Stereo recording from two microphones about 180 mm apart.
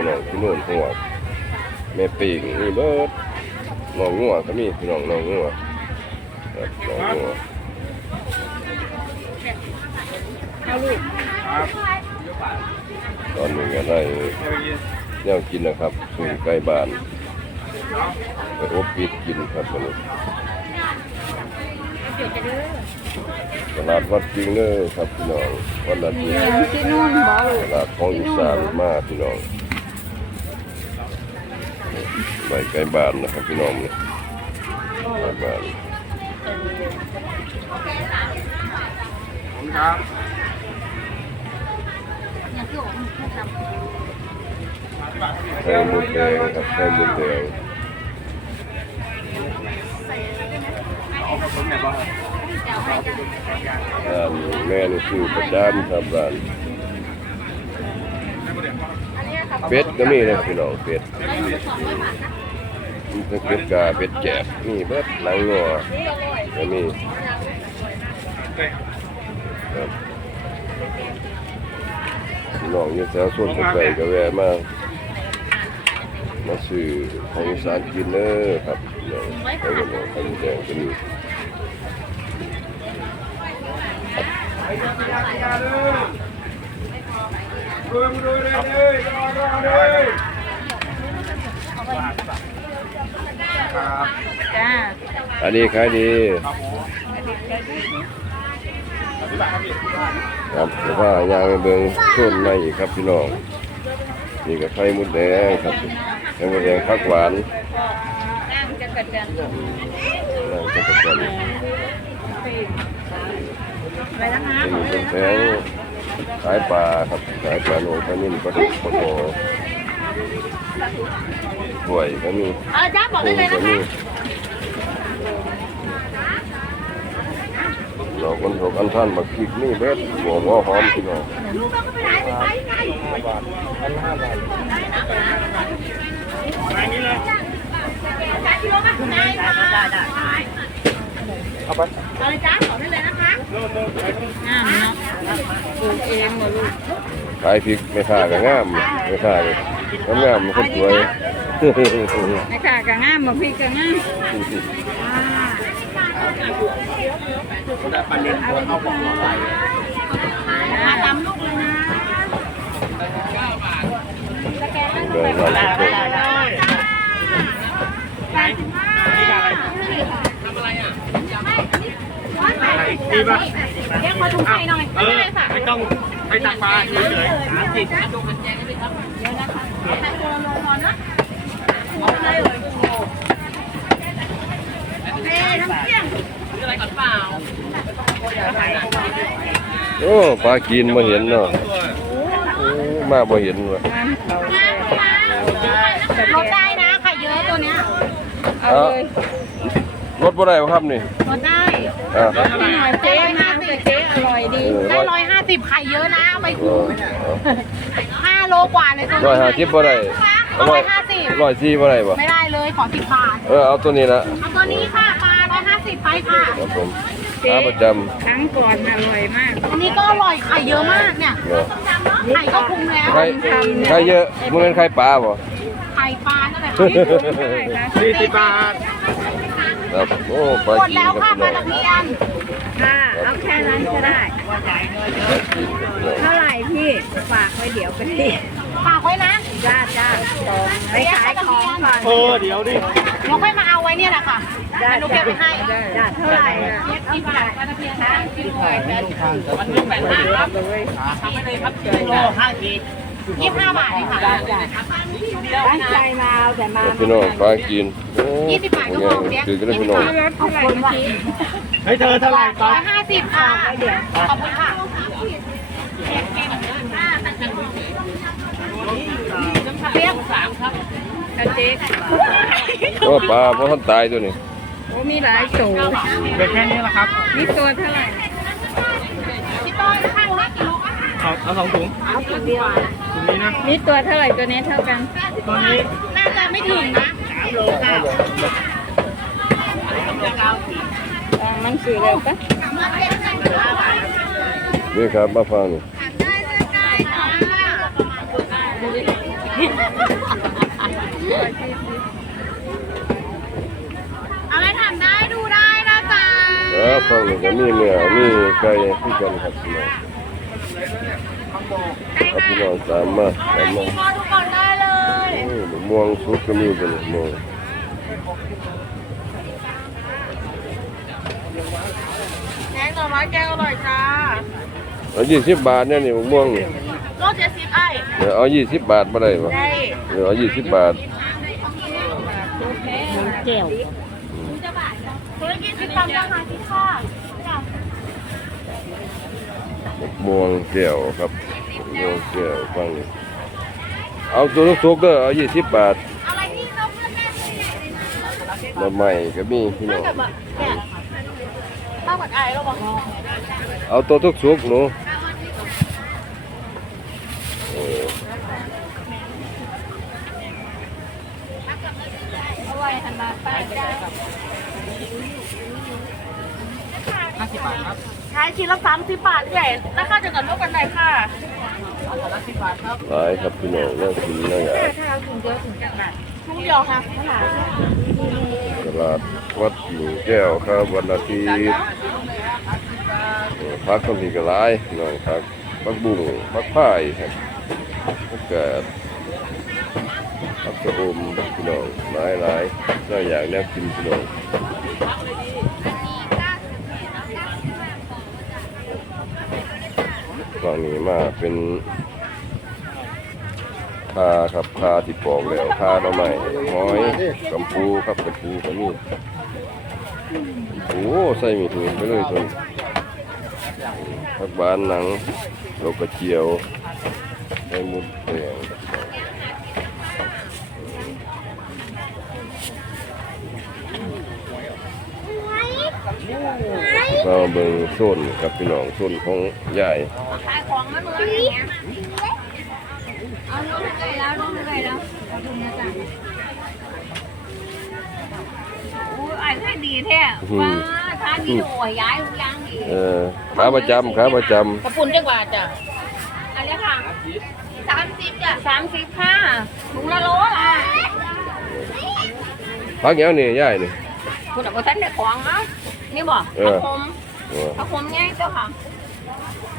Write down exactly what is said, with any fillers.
พี่น้องที่นู่นหัวแม่ปีกนี่เบิดน้องงัวก็มีพี่น้องน้องงัวน้องงัวตอนนี้ก็ได้แนวกินนะครับสูงใกล้บ้านไปอบปิดกินครับวันนี้ตลาดวัดจริงเลยครับพี่น้องวันนั้นตลาดของอีสานมากพี่น้องไปใกล้บ้านนะครับพี่น้องเนี่ยใกล้บ้านครับไข่มดแดงครับไข่มดแดงร้านแม่นี่คือประจำครับร้านเป็ดก็มีนะพี่น้องเป็ดมีเป็ดกาเป็ดแกบนี่เบิดหนังงัวก็มีครับพี่น้องอยู่แถวโซนไกลก็แวะมามาซื้อของอีสานกินเด้อครับไข่มดแดงไข่มดแดงก็มีอันนี้ขายดีครับแล้วก็ยางเบิ่งต้นไม้ครับพี่น้องนี่ก็ไข่มดแดงครับไข่มดแดงผักหวานนางจักรจันทร์นางจักรจันทร์เป็นแพงขายปลาครับขายปลาโหนดปลานิ่มปลาดุกปลาโตป่วยก็มีจ้าบอกได้เลยนะคะเราคนถูกอันท่านมาคิดนี่เบ็ดหัวหัวหอมพี่น้องอันห้าบาทเอาไปเอาเลยจ้าบอกได้เลยนะคะงามเนาะปลูกเองหมดลูกขายพริกไม่ค่าก็งามไม่ค่าเลยงามมันก็สวยไม่ค่าก็งามมาพริกก็งามปันเด็นเอาของใส่มาตำลูกเลยนะเลยเลยทำอะไรอ่ะดีป่ะเรียกมาถุงไข่หน่อยไม่ได้ค่ะไม่ต้องให้ตักปลาเฉยๆสามสิบดูกันแจงได้ไหมครับเดี๋ยวนะคะให้ตัวลงก่อนนะเอาเลยเลยโอเคทั้งเที่ยงซื้ออะไรก่อนเปล่าโอ้ปลากินมาเห็นเนาะมาบ่เห็นว่ะลดได้นะไข่เยอะตัวเนี้ยเอาเลยลดบ่ได้ครับนี่ลดได้เจ๊ห้าสิบเจ๊อร่อยดีได้ร้อยห้าสิบไข่เยอะนะเอาไปคูห้าโลกว่าเลยตัวนี้ร้อยห้าสิบบ่ได้ร้อยห้าสิบร้อยสี่บ่ได้บ่ไม่ได้เลยขอสิบบาทเออเอาตัวนี้ละเอาตัวนี้ค่ะปลาร้อยห้าสิบไปค่ะครับผมปลาประจำครั้งก่อนอร่อยมากอันนี้ก็อร่อยไข่เยอะมากเนี่ยไข่ก็คุ้มแล้วไข่ไข่เยอะมันเป็นไข่ปลาบ่ไข่ปลานั่นแหละสี่สิบบาทครับโอ้ปลากินกับพี่น้องค่ะเอาแค่นั้นก็ได้เท่าไหร่พี่ฝากไว้เดี๋ยวไปที่ฝากไว้นะจ้าจ้าไปขายของก่อนเออเดี๋ยวดิเราค่อยมาเอาไว้เนี่ยแหละค่ะหนูเก็บไปให้จ้าเท่าไหร่ มันมีแปดห้าครับทำไปเลยครับกิโลห้าขีดยี่สิบห้าบาทเลยค่ะตั้งใจมาแต่มาพี่น้องปลากินยี่สิบบาทก็พอเลี้ยงคือก็ได้พี่น้องขอบคุณค่ะให้เธอเท่าไหร่ก่อนห้าสิบค่ะขอบคุณค่ะเลี้ยงสามครับกันเจ๊ก็ปลาเพราะท่านตายตัวนี้โอ้มีหลายตัวเด็กแค่นี้แหละครับนี่ตัวเท่าไหร่ที่ต้นข้างละกิโลเอาเอาสองถุงเอาถุงเดียวถุงนี้นะนี่ตัวเท่าไหร่ตัวนี้เท่ากันตัวนี้น่าจะไม่ถึงนะสามโลค่ะมันสื่อเร็วปะนี่ครับมาฟังนี่อะไรทำได้ดูได้นะจ๊ะแล้วฟังนี่ก็มีเนื้อมีไก่ที่กันครับพี่น้องครับพี่น้องตามมาตามมาทุกคนได้เลยม่วงสุกก็มีเป็นม่วงแกงหน่อไม้แกงอร่อยจ้าเอายี่สิบบาทเนี่ยนี่ม่วงนี่โลเจ็ดสิบไอ้เดี๋ยวเอายี่สิบบาทมาได้ปะเดี๋ยวเอายี่สิบบาทเจียวคนละยี่สิบบาทราคาที่ค่าม่วงเจียวครับม่วงเจียวฟังนี่เอาตัวลูกซุกก็เอายี่สิบบาทมาใหม่ก็มีพี่น้องเอาตัวทุกซุกหนูห้าสิบบาทครับขายชิ้นละสามสิบบาทใหญ่แล้วก็จะเงินร่วมกันไหนค่ะละสิบบาทครับหลายครับพี่น้องน่ากินน่าอยากถุงเดียวถุงจังหวัดถุงเดียวค่ะตลาดวัดหนูแก้วครับวันอาทิตย์พักคนที่กระไรน้องครับพักบุ้งพักผ้าครับพักแกดพักกระอมพี่น้องหลายหลายน่าอยากน่ากินพี่น้องฝั่งนี้มาเป็นคาครับคาที่ปอกแล้วคาหน่อไม้หอยกัมพูครับกัมพูก็มีโอ้ใส่มีถุงไปเลยจนผักบานหนังโลกระเจียวใส่หมุดแดงเราเบิ่งโซนกับพี่น้องโซนของใหญ่ขายของมาเลยเอาลงไปแล้วลงไปแล้วขอบคุณนะจ๊ะโอ้ยไอ้ดีแท้ว่าทานดีหัวย้ายลูกยางดีเออขาประจำขาประจำกระปุนจังหวัดจ้ะอะไรค่ะสามสิบจ้ะสามสิบค่ะถุงละโลละพักเงี้ยนี่ใหญ่นี่คุณเอาไปทันได้ของนะนี่บอกผักคมผักคมง่ายเจ้าค่ะ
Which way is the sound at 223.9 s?
10° left (ahead or behind).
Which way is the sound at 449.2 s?
5° left (ahead or behind).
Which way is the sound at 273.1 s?
10° left (ahead or behind).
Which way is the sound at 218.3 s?
75° left (ahead or behind).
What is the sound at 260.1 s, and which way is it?
Speech, 65° left (ahead or behind).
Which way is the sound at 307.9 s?
5° left (ahead or behind).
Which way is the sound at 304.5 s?
25° left (ahead or behind).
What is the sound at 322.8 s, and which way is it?
Speech, centre (ahead or behind).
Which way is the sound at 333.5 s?
90° left.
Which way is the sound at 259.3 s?
10° left (ahead or behind).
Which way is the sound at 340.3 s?
25° left (ahead or behind).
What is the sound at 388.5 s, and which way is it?
Speech, 5° left (ahead or behind).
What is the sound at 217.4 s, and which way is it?
Speech, 85° left.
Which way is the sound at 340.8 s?
5° left (ahead or behind).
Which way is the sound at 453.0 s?
5° left (ahead or behind).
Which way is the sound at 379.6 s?
15° left (ahead or behind).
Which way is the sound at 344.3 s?
10° left (ahead or behind).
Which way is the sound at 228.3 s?
25° right (ahead or behind).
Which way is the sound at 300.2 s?
25° right (ahead or behind).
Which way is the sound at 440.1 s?
5° right (ahead or behind).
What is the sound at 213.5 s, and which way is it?
Speech, 5° left (ahead or behind).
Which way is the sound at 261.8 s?
25° right (ahead or behind).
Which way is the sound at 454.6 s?
30° left (ahead or behind).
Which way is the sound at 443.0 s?
10° left (ahead or behind).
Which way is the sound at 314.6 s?
15° right (ahead or behind).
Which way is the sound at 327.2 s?
5° left (ahead or behind).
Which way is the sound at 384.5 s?
5° left (ahead or behind).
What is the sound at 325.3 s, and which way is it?
Speech, centre (ahead or behind).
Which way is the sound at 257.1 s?
5° left (ahead or behind).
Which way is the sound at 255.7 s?
45° right (ahead or behind).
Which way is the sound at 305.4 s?
15° left (ahead or behind).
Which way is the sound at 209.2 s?
5° left (ahead or behind).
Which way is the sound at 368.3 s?
15° left (ahead or behind).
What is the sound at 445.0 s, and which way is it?
Speech, 35° left (ahead or behind).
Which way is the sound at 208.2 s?
20° left (ahead or behind).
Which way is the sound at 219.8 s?
15° left (ahead or behind).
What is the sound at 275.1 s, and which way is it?
Speech, 90° left.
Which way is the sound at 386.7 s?
5° left (ahead or behind).